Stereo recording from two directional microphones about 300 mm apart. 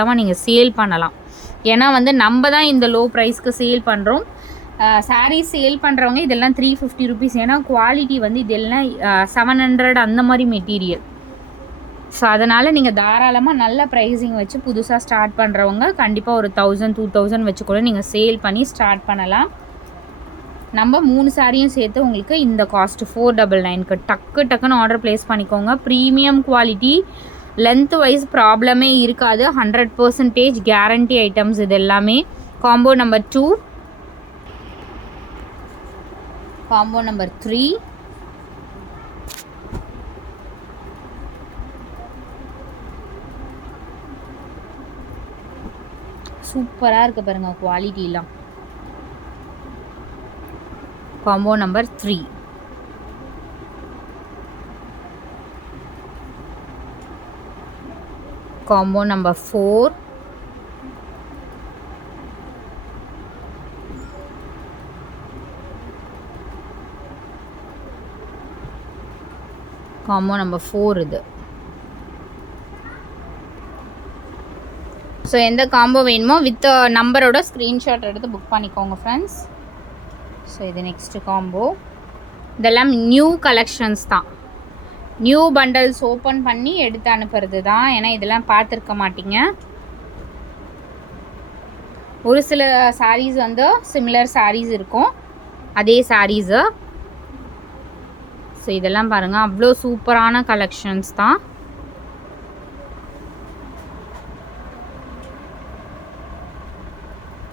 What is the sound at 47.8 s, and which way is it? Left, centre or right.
Speech, centre.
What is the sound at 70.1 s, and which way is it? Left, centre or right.
A woman's voice, centre.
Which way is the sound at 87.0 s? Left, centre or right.
Centre.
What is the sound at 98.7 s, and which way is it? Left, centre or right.
Speech, centre.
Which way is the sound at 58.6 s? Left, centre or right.
Centre.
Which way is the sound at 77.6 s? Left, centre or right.
Centre.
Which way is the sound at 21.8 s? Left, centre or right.
Centre.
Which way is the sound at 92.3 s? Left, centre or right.
Centre.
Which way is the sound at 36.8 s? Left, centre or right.
Centre.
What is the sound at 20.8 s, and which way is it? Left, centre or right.
A woman's voice, centre.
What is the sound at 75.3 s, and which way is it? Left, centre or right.
A woman's voice, centre.